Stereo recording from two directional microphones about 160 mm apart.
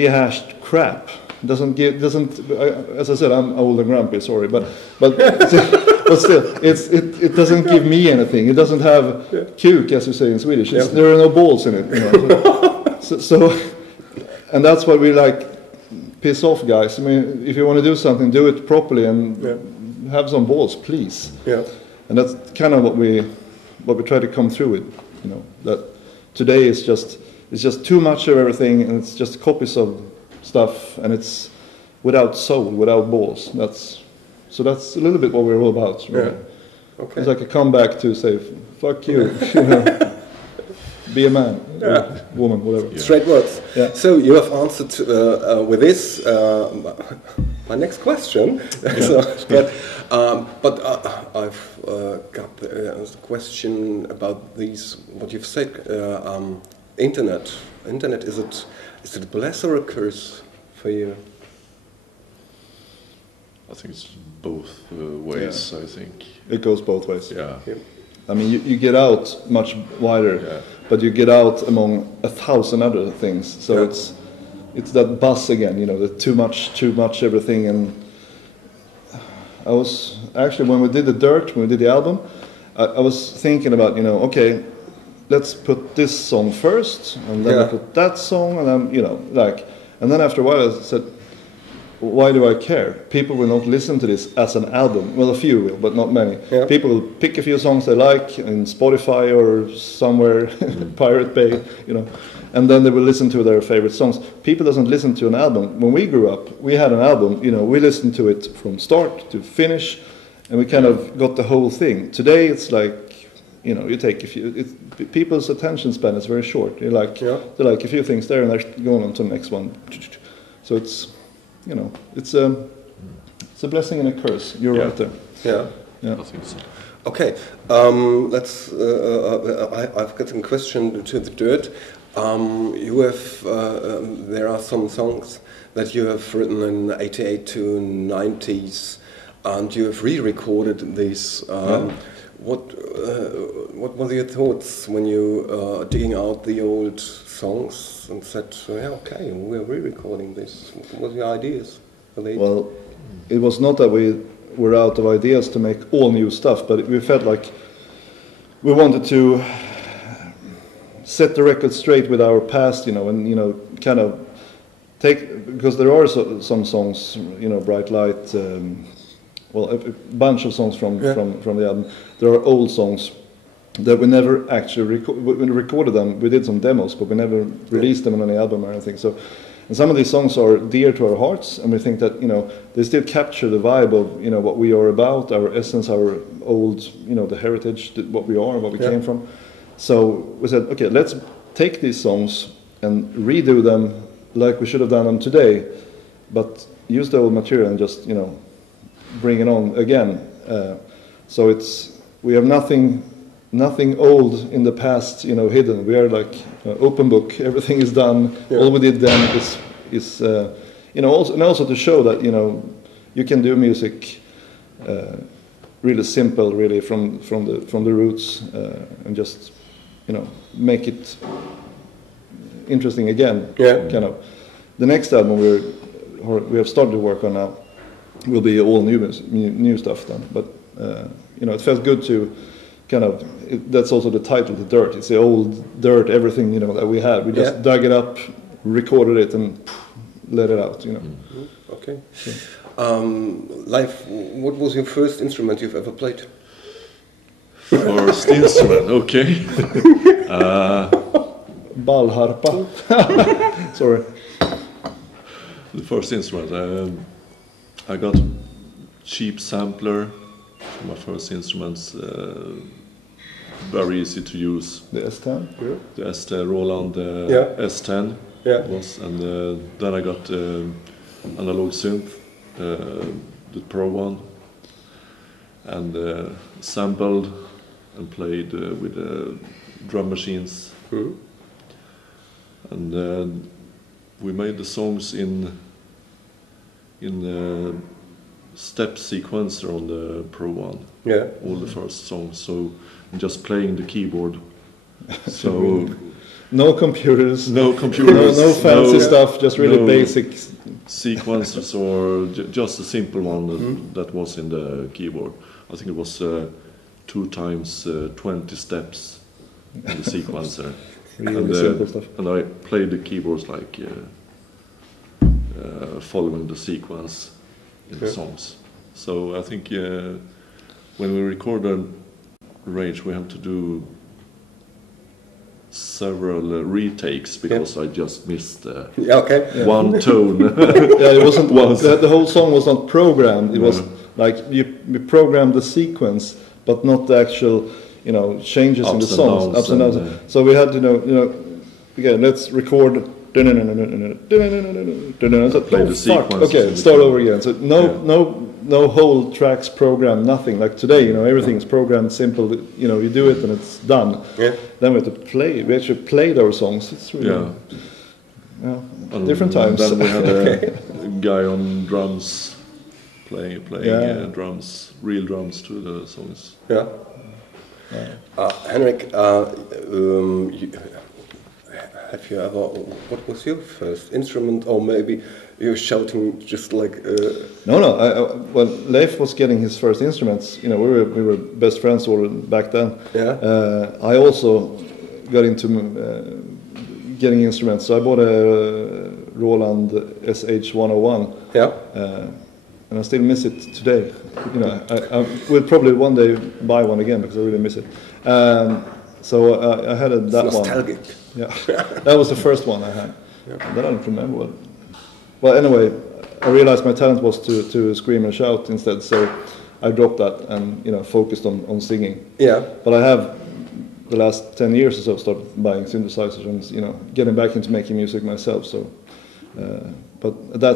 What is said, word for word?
rehashed crap. Doesn't give, doesn't, as I said, I'm old and grumpy, sorry, but but but still, it's it, it doesn't give me anything. It doesn't have yeah. kuk, as you say in Swedish. It's, yeah. There are no balls in it. You know? so, so, and that's why we like piss off guys. I mean, if you want to do something, do it properly and yeah. have some balls, please. Yeah. And that's kind of what we what we try to come through with. You know, that today is just it's just too much of everything, and it's just copies of stuff, and it's without soul, without balls. That's so. That's a little bit what we're all about. Really. Yeah. Okay. It's like a comeback to say, "Fuck you," you know, be a man, yeah. or woman, whatever. Yeah. Straight words. Yeah. So you have answered uh, uh, with this uh, my next question. Yeah. so, but um, but uh, I've uh, got a question about these. What you've said. Uh, um, internet. Internet. Is it? Is it a bless or a curse for you? I think it's both uh, ways, yeah. I think. It goes both ways. Yeah. yeah. I mean, you, you get out much wider, yeah. but you get out among a thousand other things. So yeah. it's it's that buzz again, you know, the too much, too much everything. And I was, actually, when we did the Dirt, when we did the album, I, I was thinking about, you know, okay, let's put this song first, and then yeah. I put that song, and then, you know, like, and then after a while I said, why do I care? People will not listen to this as an album. Well, a few will, but not many. Yeah. People will pick a few songs they like in Spotify or somewhere, Pirate Bay, you know, and then they will listen to their favorite songs. People doesn't listen to an album. When we grew up, we had an album, you know, we listened to it from start to finish, and we kind of got the whole thing. Today it's like, you know, you take a few. It, people's attention span is very short. You like, yeah. they like a few things there, and they're going on to the next one. So it's, you know, it's a, it's a blessing and a curse. You're yeah. right there. Yeah. Yeah. I think so. Okay. Um, let's. Uh, uh, I, I've got a question to the Dirt. Um, you have. Uh, um, there are some songs that you have written in eighty-eight to nineties, and you have re-recorded these. Um, yeah. What uh, what were your thoughts when you uh, digging out the old songs and said, yeah, okay, we're re-recording this? What were your ideas? Well, it was not that we were out of ideas to make all new stuff, but we felt like we wanted to set the record straight with our past, you know, and, you know, kind of take, because there are so, some songs, you know, Bright Light, um, well, a, a bunch of songs from, yeah. from, from the album. There are old songs that we never actually reco we recorded them. We did some demos, but we never released them on any album or anything. So, and some of these songs are dear to our hearts, and we think that, you know, they still capture the vibe of, you know, what we are about, our essence, our old, you know, the heritage, what we are, what we yeah. came from. So we said, okay, let's take these songs and redo them like we should have done them today, but use the old material and just, you know, bring it on again. Uh, so it's, we have nothing nothing old in the past, you know, hidden. We are like uh, open book. Everything is done. Yeah. All we did then is is uh, you know, also, and also to show that, you know, you can do music uh, really simple, really from from the from the roots, uh, and just you know, make it interesting again. Yeah. Kind of. The next album we're we have started to work on now will be all new new stuff then. But uh, you know, it felt good to kind of. It, that's also the title, The Dirt. It's the old dirt, everything you know that we had. We just yeah. dug it up, recorded it, and let it out. You know. Mm-hmm. Okay. So. Um, Leif, what was your first instrument you've ever played? First instrument, okay. uh, Ballharpa. Sorry. The first instrument, um, I got a cheap sampler for my first instruments. Uh, very easy to use. The S ten? Yeah. The S ten, Roland uh, yeah. S ten. Yeah. Was, and uh, then I got um, analog synth, uh, the Pro one, and uh, sampled and played uh, with uh, drum machines. Mm. And uh, we made the songs in in the step sequencer on the Pro one. Yeah. All the first songs, so just playing the keyboard. So no computers. No computers. No, no fancy no, stuff. Just really no basic sequencers, or j just a simple one that, mm. that was in the keyboard. I think it was uh, two times uh, twenty steps in the sequencer. Really and, simple uh, stuff. And I played the keyboards like uh, uh, following the sequence in okay. the songs. So I think uh, when we recorded Rage, we had to do several uh, retakes because yeah. I just missed uh, yeah, okay. yeah. one tone. yeah, it wasn't. the, the whole song was not programmed. It was yeah. like you, you programmed the sequence, but not the actual. You know, changes ups in the songs, and ups and downs. And, uh, so we had to know, you know, again, let's record. So play the sequence. Okay, start over again. So no, yeah. no, no whole tracks programmed, nothing. Like today, you know, everything's programmed, simple. You know, you do it and it's done. Yeah. Then we have to play. We actually played our songs. It's really, yeah, yeah different times. Then we had a guy on drums, playing, playing yeah. uh, drums, real drums to the songs. Yeah. Uh, Henrik, uh, um, you, have you ever? What was your first instrument, or maybe you're shouting just like? Uh no, no. I, I, when Leif was getting his first instruments, you know, we were we were best friends all back then. Yeah. Uh, I also got into uh, getting instruments, so I bought a Roland S H one oh one. Yeah. Uh, And I still miss it today. You know, I, I will probably one day buy one again because I really miss it. Um, so uh, I had a, that it's nostalgic. one. Yeah, that was the first one I had. Yeah. Then I don't remember what. Well, anyway, I realized my talent was to to scream and shout instead. So I dropped that and you know focused on on singing. Yeah. But I have the last ten years or so started buying synthesizers and you know getting back into making music myself. So, uh, but that.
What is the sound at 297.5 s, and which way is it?
Speech, centre (ahead or behind).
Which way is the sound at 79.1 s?
40° left (ahead or behind).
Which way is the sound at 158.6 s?
45° left (ahead or behind).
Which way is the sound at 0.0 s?
45° left (ahead or behind).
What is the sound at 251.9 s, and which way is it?
Speech, 40° left (ahead or behind).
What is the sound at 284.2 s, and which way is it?
Speech, centre (ahead or behind).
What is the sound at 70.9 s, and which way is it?
A man's voice, 45° left (ahead or behind).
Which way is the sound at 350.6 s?
40° left (ahead or behind).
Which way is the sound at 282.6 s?
Centre (ahead or behind).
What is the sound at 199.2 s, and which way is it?
Speech, 40° left (ahead or behind).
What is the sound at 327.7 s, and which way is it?
A man's voice, 5° right (ahead or behind).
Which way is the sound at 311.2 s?
40° left (ahead or behind).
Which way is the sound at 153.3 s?
45° left (ahead or behind).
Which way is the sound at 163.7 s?
45° left (ahead or behind).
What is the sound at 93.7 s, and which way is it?
A man's voice, 40° left (ahead or behind).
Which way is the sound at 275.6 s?
Centre (ahead or behind).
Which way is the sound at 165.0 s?
45° left (ahead or behind).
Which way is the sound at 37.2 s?
40° left (ahead or behind).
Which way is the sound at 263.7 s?
5° right (ahead or behind).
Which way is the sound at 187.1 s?
40° left (ahead or behind).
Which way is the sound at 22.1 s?
45° left (ahead or behind).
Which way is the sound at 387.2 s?
40° left (ahead or behind).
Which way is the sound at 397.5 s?
45° left (ahead or behind).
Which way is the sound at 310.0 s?
5° right (ahead or behind).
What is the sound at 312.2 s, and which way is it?
Speech, 5° right (ahead or behind).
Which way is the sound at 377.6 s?
40° left (ahead or behind).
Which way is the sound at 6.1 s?
40° left (ahead or behind).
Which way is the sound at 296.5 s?
45° left (ahead or behind).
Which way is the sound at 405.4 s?
40° left (ahead or behind).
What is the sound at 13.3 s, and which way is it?
A man's voice, 40° left (ahead or behind).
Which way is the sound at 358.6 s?
45° left (ahead or behind).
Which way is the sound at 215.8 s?
45° left (ahead or behind).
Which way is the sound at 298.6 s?
45° left (ahead or behind).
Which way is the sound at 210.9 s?
45° left (ahead or behind).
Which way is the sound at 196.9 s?
45° left (ahead or behind).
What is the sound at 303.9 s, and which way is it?
Speech, centre (ahead or behind).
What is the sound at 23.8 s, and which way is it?
Speech, 40° left (ahead or behind).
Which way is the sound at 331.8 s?
40° left (ahead or behind).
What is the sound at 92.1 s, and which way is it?
A man's voice, 40° left (ahead or behind).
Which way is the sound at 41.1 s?
40° left (ahead or behind).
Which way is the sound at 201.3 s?
45° left (ahead or behind).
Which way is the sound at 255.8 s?
5° right (ahead or behind).